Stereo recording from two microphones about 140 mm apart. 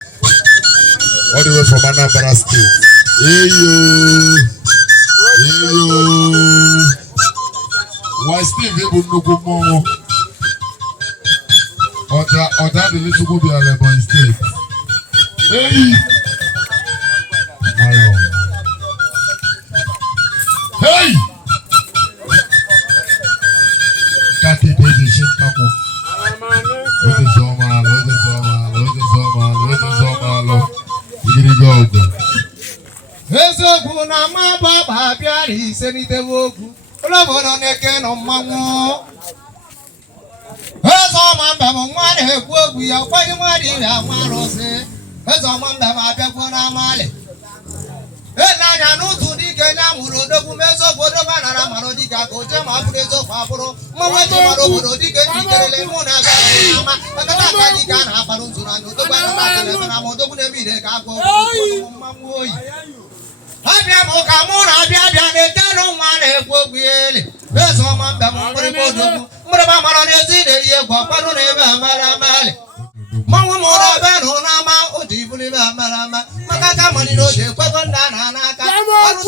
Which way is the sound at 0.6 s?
35° right (ahead or behind).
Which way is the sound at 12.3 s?
60° left (ahead or behind).